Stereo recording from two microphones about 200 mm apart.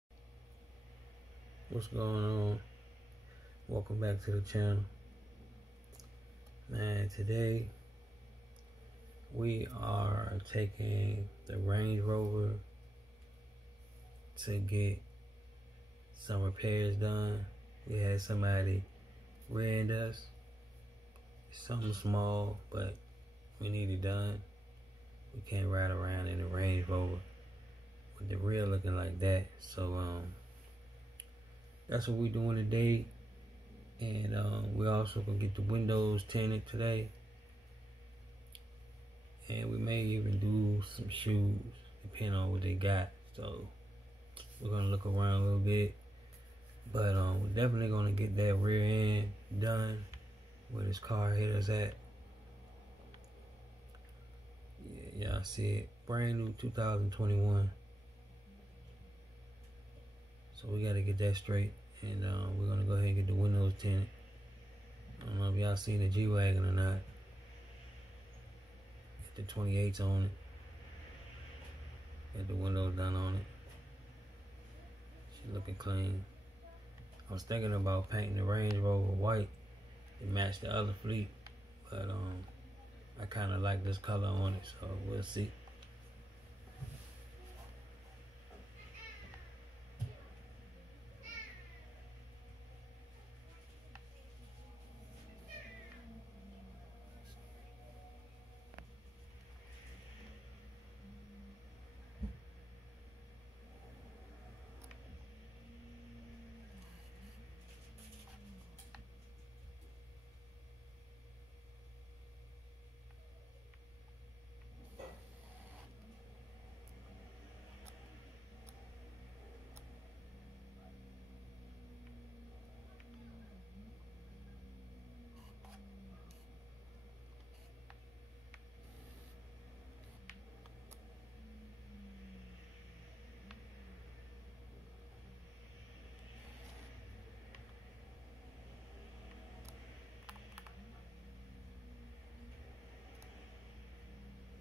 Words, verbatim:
What's going on? Welcome back to the channel. Man, today we are taking the Range Rover to get some repairs done. We had somebody rear-end us. Something small, but we need it done. We can't ride around in a Range Rover with the rear looking like that. So um that's what we're doing today. And um, we also gonna get the windows tinted today. And we may even do some shoes, depending on what they got. So we're gonna look around a little bit. But um, we're definitely gonna get that rear end done where this car hit us at. Yeah, y'all see it. Brand new two thousand twenty-one. So we gotta get that straight. And uh, we're gonna go ahead and get the windows tinted. I don't know if y'all seen the G-Wagon or not. Got the twenty-eights on it. Got the windows done on it. She's looking clean. I was thinking about painting the Range Rover white to match the other fleet, but um, I kind of like this color on it, so we'll see.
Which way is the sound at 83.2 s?
20° right (ahead or behind).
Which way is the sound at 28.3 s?
20° right (ahead or behind).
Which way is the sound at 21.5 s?
20° right (ahead or behind).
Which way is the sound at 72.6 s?
20° right (ahead or behind).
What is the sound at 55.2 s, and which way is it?
Speech, 20° right (ahead or behind).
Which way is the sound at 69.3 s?
20° right (ahead or behind).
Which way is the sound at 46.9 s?
20° right (ahead or behind).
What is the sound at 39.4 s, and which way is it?
Speech, 20° right (ahead or behind).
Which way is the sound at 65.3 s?
20° right (ahead or behind).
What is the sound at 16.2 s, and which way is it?
Speech, 20° right (ahead or behind).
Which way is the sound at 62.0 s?
20° right (ahead or behind).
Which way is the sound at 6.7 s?
15° right (ahead or behind).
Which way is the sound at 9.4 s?
20° right (ahead or behind).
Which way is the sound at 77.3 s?
20° right (ahead or behind).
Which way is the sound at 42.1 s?
25° right (ahead or behind).